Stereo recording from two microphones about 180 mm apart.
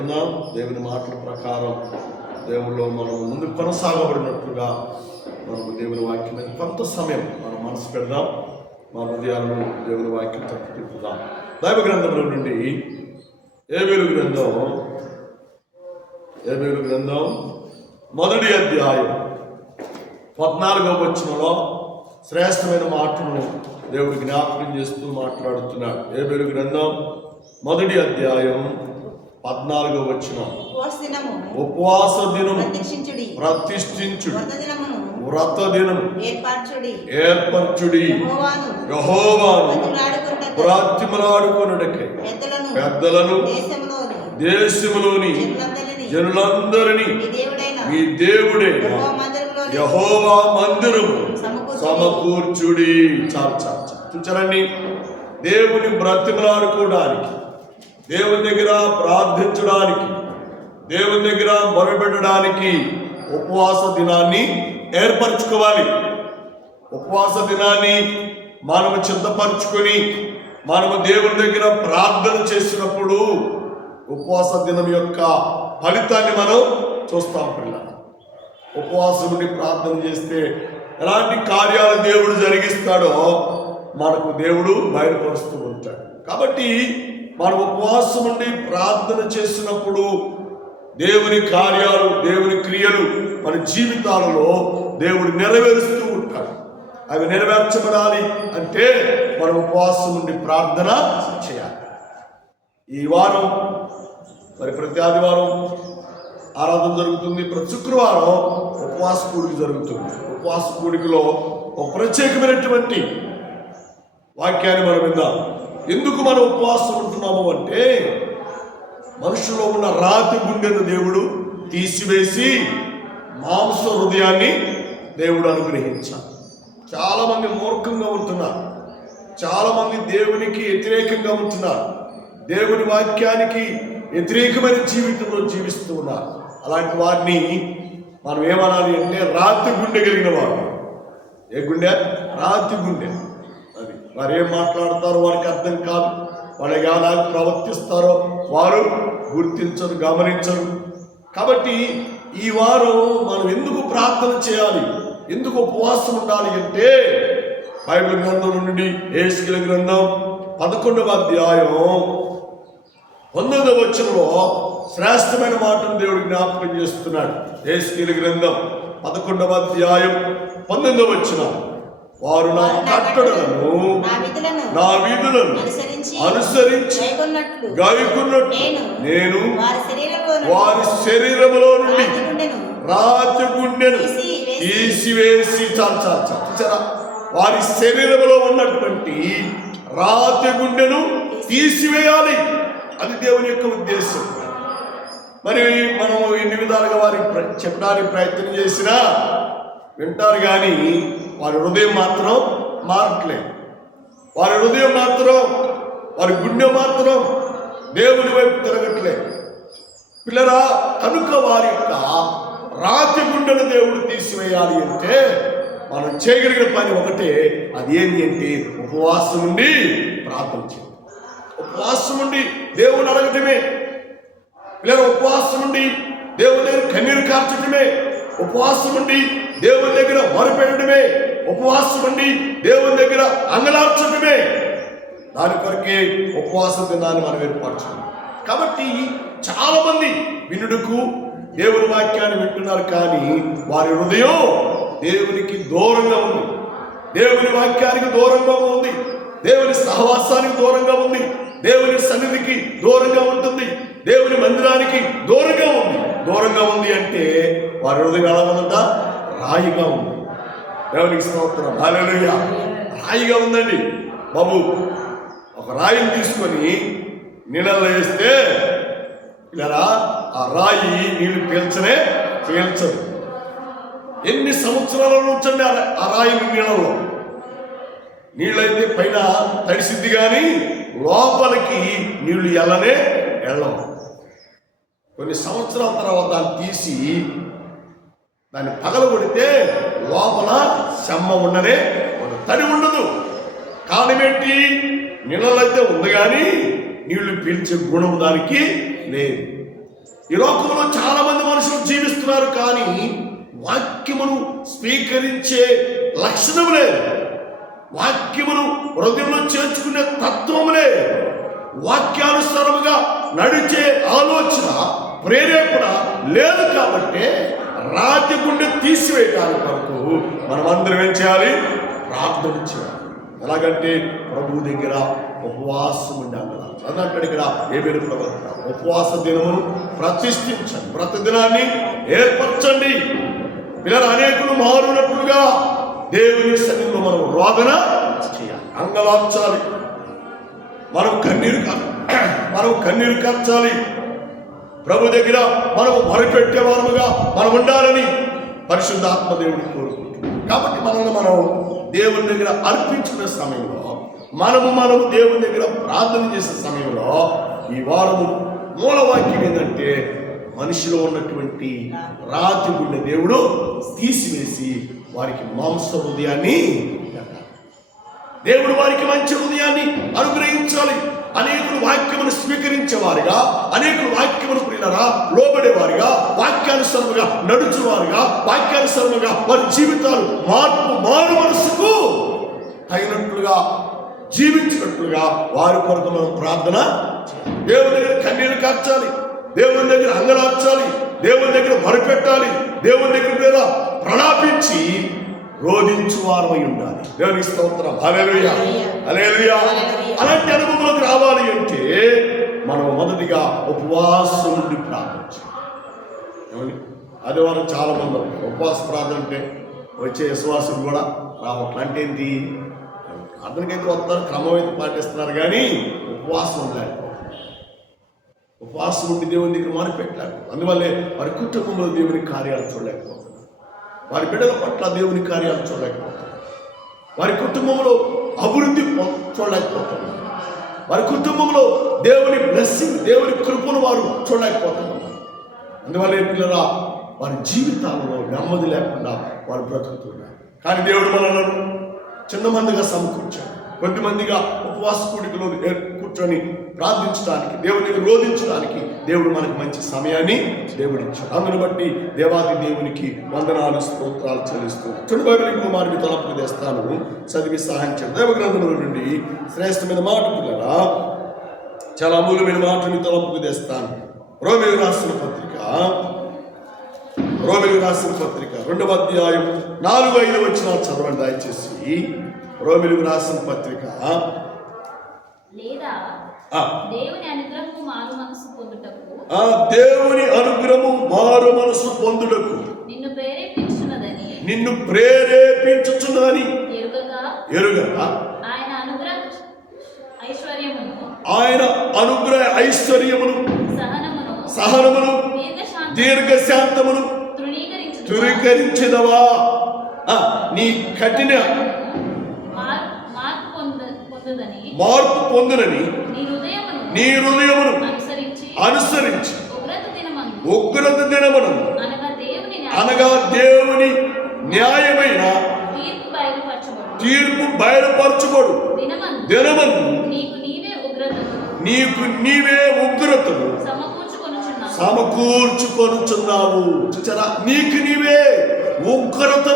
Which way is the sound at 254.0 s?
5° right (ahead or behind).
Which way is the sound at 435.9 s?
5° right (ahead or behind).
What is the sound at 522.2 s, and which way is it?
Speech, 5° right (ahead or behind).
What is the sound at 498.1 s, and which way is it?
Speech, 5° right (ahead or behind).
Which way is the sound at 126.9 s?
5° right (ahead or behind).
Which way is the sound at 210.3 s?
5° right (ahead or behind).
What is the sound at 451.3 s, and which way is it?
A man's voice, 10° right (ahead or behind).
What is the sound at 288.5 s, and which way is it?
A man's voice, 5° right (ahead or behind).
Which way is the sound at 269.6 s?
5° right (ahead or behind).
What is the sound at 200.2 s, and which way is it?
A man's voice, 5° right (ahead or behind).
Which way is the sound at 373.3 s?
5° right (ahead or behind).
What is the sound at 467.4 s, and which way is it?
A man's voice, 5° right (ahead or behind).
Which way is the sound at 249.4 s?
5° right (ahead or behind).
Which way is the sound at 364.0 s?
10° right (ahead or behind).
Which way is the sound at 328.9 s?
5° right (ahead or behind).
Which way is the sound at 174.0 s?
30° left (ahead or behind).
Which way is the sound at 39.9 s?
35° left (ahead or behind).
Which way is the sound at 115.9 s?
5° right (ahead or behind).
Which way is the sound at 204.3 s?
10° right (ahead or behind).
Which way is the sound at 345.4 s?
5° right (ahead or behind).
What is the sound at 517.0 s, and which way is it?
Speech, 5° right (ahead or behind).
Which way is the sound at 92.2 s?
5° right (ahead or behind).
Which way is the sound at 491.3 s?
5° right (ahead or behind).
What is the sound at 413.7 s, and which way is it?
Speech, 5° right (ahead or behind).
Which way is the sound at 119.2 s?
5° right (ahead or behind).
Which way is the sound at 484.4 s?
5° right (ahead or behind).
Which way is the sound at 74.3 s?
5° right (ahead or behind).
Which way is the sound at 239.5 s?
10° right (ahead or behind).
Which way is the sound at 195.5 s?
5° right (ahead or behind).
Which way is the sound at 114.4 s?
5° right (ahead or behind).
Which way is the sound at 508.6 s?
5° right (ahead or behind).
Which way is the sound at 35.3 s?
Centre (ahead or behind).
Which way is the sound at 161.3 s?
5° right (ahead or behind).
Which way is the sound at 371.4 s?
5° right (ahead or behind).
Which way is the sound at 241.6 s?
5° right (ahead or behind).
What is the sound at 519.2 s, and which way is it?
A man's voice, 5° right (ahead or behind).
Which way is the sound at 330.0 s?
5° right (ahead or behind).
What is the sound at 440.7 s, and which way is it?
A man's voice, 10° right (ahead or behind).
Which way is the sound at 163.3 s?
5° right (ahead or behind).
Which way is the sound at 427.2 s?
5° right (ahead or behind).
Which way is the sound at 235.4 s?
10° right (ahead or behind).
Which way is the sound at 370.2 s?
5° right (ahead or behind).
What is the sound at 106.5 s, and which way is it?
A man's voice, 5° right (ahead or behind).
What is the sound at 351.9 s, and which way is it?
A man's voice, 10° right (ahead or behind).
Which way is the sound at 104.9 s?
5° right (ahead or behind).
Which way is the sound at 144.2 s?
5° right (ahead or behind).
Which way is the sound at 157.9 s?
5° right (ahead or behind).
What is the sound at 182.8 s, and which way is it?
A man's voice, 5° right (ahead or behind).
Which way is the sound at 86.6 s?
5° right (ahead or behind).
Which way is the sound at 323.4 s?
5° right (ahead or behind).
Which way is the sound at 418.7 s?
5° right (ahead or behind).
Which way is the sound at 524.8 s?
5° right (ahead or behind).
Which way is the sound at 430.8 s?
5° right (ahead or behind).